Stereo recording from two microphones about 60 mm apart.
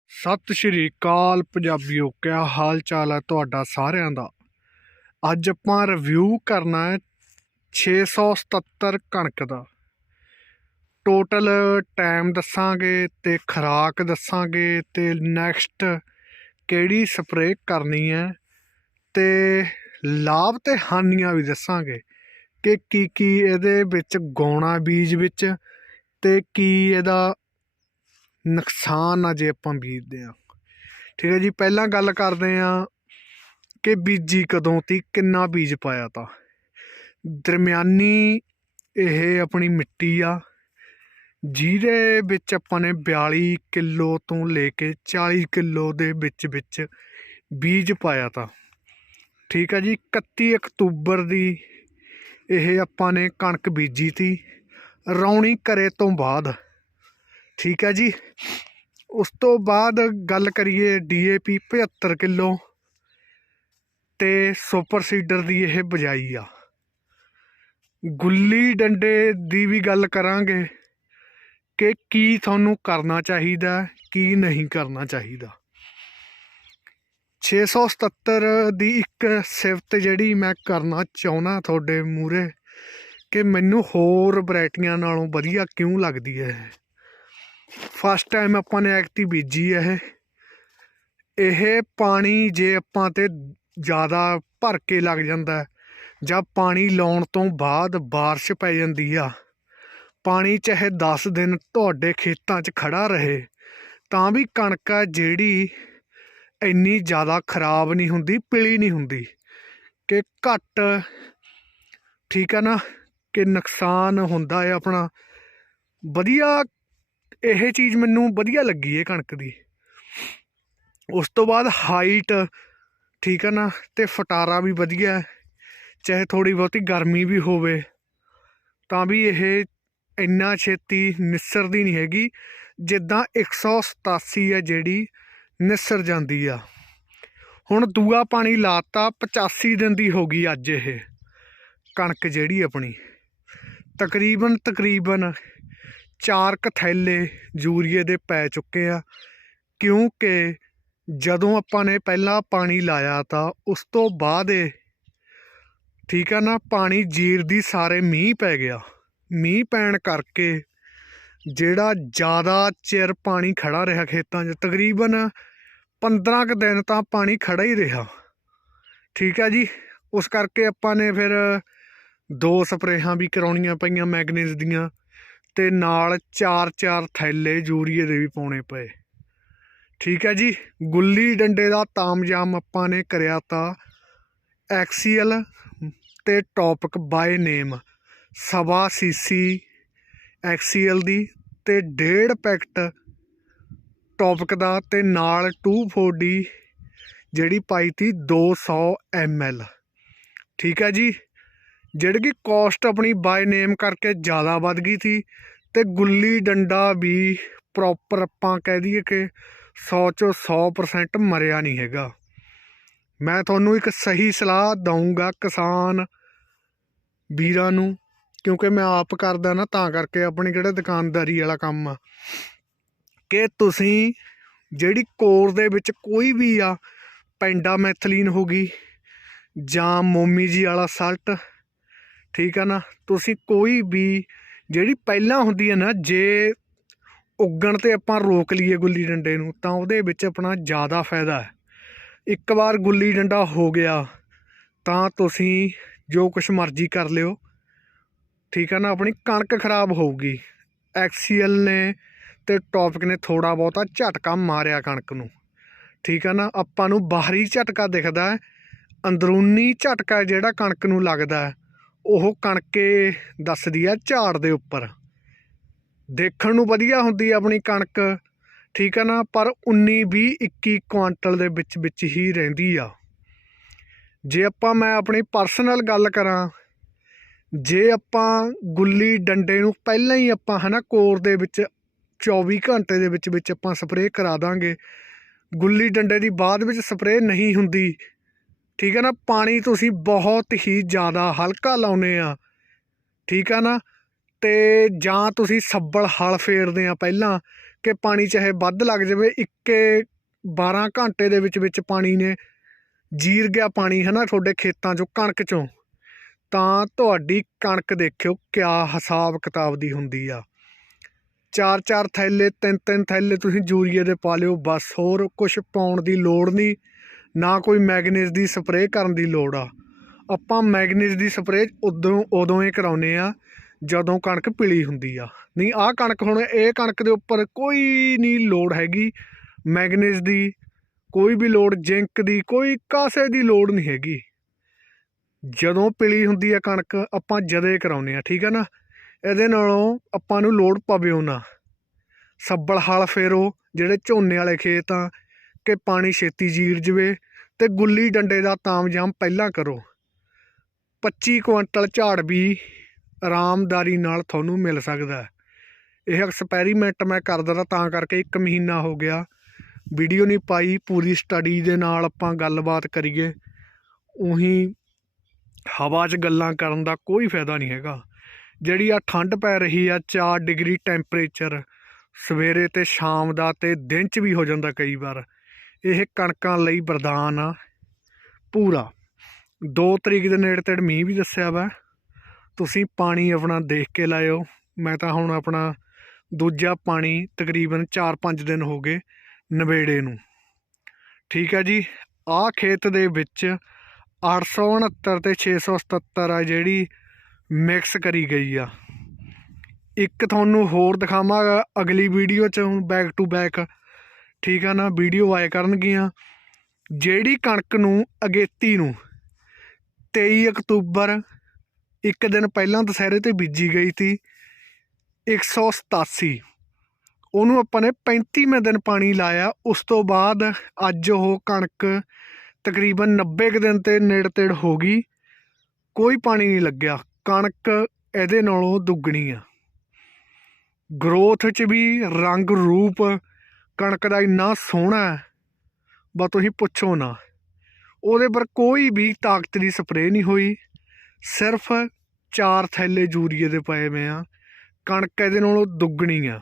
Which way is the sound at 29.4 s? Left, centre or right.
Left.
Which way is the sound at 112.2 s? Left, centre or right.
Left.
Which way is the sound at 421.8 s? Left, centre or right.
Left.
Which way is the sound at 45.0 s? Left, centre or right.
Left.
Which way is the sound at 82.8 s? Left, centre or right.
Left.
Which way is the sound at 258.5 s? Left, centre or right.
Left.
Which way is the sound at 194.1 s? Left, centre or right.
Left.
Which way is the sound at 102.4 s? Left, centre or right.
Left.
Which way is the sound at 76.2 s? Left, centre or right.
Left.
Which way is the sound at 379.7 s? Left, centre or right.
Left.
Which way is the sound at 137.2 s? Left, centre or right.
Left.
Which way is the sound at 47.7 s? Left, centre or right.
Left.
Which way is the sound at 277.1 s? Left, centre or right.
Left.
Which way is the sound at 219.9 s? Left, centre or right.
Left.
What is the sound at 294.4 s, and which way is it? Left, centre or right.
Speech, left.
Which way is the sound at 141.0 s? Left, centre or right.
Left.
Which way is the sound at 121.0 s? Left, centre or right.
Left.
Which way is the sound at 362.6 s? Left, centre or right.
Left.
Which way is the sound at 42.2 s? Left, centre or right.
Left.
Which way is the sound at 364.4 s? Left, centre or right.
Left.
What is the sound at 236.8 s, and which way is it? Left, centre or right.
Speech, left.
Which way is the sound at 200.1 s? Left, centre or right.
Left.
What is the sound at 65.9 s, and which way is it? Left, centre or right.
Speech, left.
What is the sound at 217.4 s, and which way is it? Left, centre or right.
Speech, left.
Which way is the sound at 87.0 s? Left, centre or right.
Left.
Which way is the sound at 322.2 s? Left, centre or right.
Left.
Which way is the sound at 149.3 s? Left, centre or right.
Left.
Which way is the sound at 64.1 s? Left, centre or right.
Left.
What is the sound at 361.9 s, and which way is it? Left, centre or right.
Speech, left.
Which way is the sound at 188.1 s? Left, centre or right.
Left.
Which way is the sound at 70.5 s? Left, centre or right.
Left.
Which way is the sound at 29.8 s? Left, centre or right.
Left.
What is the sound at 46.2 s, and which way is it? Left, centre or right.
Speech, left.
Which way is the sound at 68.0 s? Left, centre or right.
Left.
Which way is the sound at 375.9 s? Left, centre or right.
Left.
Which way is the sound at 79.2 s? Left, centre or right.
Left.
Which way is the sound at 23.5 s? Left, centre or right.
Left.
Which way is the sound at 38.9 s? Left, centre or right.
Left.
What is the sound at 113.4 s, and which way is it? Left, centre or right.
Speech, left.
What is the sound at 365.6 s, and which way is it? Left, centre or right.
Speech, left.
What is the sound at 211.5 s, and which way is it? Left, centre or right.
Speech, left.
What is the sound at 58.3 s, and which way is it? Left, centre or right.
Speech, left.